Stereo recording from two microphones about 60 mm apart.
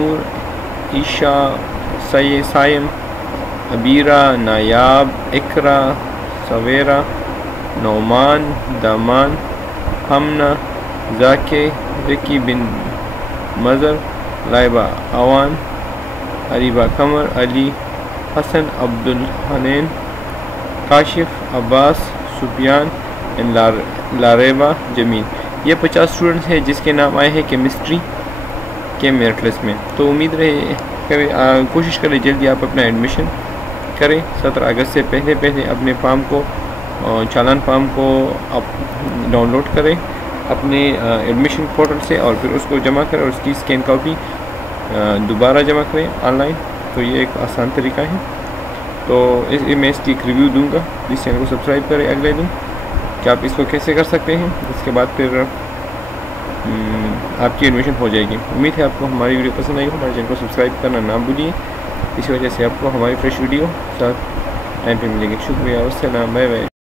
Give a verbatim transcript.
Isha, Sayem, Abira, Nayab, Ikra, Savera, Noman, Daman, Hamna, Zake, Ricky bin Mazar, Laiba Awan, Ariba Kamar, Ali, Hassan, Abdul Hanan, Kashif, Abbas, Sufyan and लारेवा जमीन। ये पचास students हैं जिसके नाम आए हैं chemistry के मेरिट लिस्ट में। तो उम्मीद रहे करें, कोशिश करें जल्दी आप अपना एडमिशन करें। सत्रह अगस्त से पहले पहले अपने फॉर्म को, चालान फॉर्म को आप डाउनलोड करें अपने एडमिशन पोर्टल से और फिर उसको जमा करें और उसकी स्कैन कॉपी दोबारा जमा करें ऑनलाइन। तो ये एक आसान तरीका है। तो इस मैं इसकी एक रिव्यू दूंगा। इस चैनल को सब्सक्राइब करें अगले दिन कि आप इसको कैसे कर सकते हैं। इसके बाद फिर आपकी एडमिशन हो जाएगी। उम्मीद है आपको हमारी वीडियो पसंद आएगी। हमारे चैनल को सब्सक्राइब करना ना भूलिए। इसी वजह से आपको हमारी फ्रेश वीडियो साथ टाइम पे मिलेगी। शुक्रिया, अस्सलाम, बाय बाय।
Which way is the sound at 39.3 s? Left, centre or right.
Centre.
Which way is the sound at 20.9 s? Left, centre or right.
Centre.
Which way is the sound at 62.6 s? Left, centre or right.
Centre.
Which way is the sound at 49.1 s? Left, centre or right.
Centre.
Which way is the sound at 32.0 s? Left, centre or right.
Centre.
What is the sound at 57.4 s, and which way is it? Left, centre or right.
Speech, centre.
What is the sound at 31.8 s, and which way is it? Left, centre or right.
Speech, centre.